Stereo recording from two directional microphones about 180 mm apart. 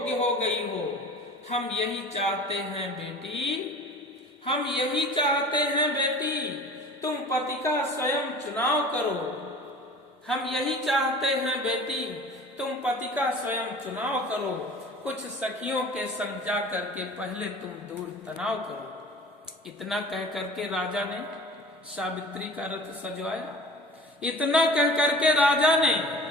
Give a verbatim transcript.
हो गई हो। हम यही चाहते हैं बेटी, हम यही चाहते हैं बेटी, तुम पति का स्वयं चुनाव करो। हम यही चाहते हैं बेटी, तुम पति का स्वयं चुनाव करो। कुछ सखियों के संग जा करके पहले तुम दूर तनाव करो। इतना कह करके राजा ने सावित्री का रथ सजवाया। इतना कह करके राजा ने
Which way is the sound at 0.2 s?
40° left (ahead or behind).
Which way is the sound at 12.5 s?
5° right (ahead or behind).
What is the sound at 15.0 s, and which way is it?
Speech, 10° right (ahead or behind).